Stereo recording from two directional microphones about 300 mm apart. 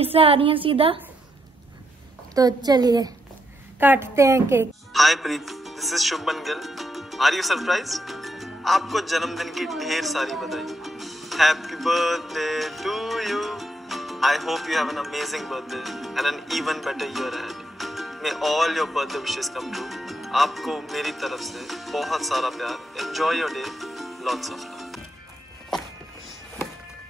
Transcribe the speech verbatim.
इससे आ रही है सीधा, तो चलिए काटते हैं cake. Hi Preet, this is Shubman Gill. Are you surprised? आपको जन्मदिन की ढेर सारी बधाई। Happy birthday to you. I hope you have an amazing birthday and N even better year ahead. May all your birthday wishes come true. आपको मेरी तरफ से बहुत सारा प्यार। Enjoy your day, lots of love.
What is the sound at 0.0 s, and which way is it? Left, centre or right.
A woman's voice, centre.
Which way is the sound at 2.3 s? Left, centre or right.
Centre.